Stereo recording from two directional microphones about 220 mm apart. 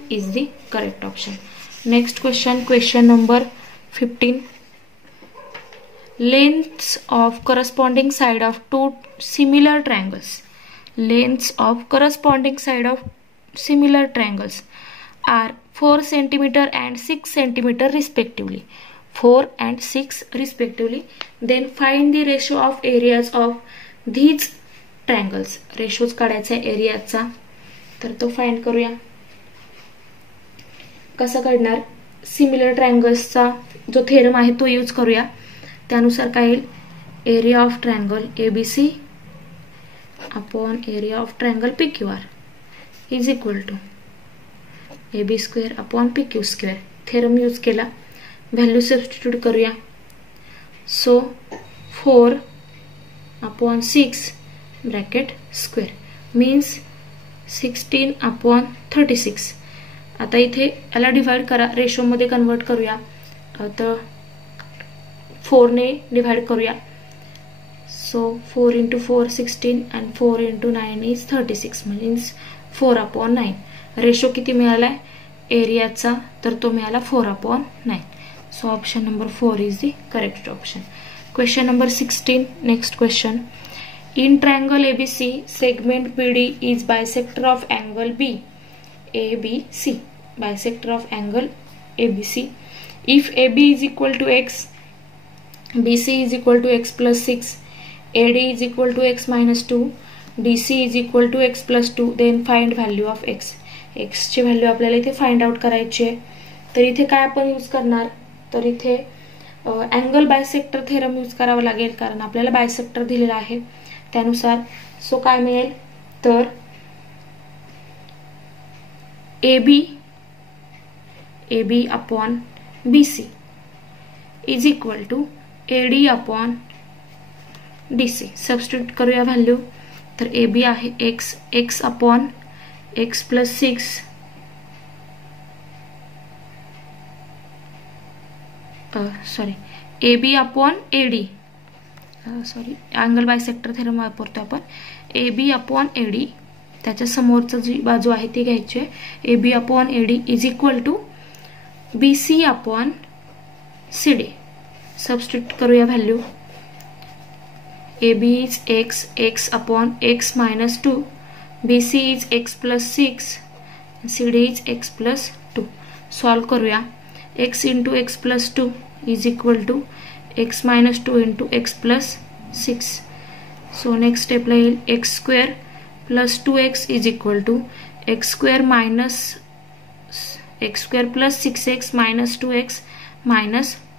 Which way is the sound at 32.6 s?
35° left (ahead or behind).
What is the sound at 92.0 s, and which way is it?
A woman's voice, 25° left (ahead or behind).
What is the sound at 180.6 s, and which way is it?
Speech, 35° left (ahead or behind).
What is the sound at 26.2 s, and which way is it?
A woman's voice, 40° left (ahead or behind).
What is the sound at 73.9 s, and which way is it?
A woman's voice, 30° left (ahead or behind).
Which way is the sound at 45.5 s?
45° left (ahead or behind).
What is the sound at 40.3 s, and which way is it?
Speech, 45° left (ahead or behind).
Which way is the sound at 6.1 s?
25° left (ahead or behind).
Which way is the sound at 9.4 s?
35° left (ahead or behind).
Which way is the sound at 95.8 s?
25° left (ahead or behind).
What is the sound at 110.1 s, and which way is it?
Speech, 35° left (ahead or behind).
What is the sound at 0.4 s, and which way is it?
Speech, 30° left (ahead or behind).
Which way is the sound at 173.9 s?
35° left (ahead or behind).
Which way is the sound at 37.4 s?
45° left (ahead or behind).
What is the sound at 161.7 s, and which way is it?
Speech, 35° left (ahead or behind).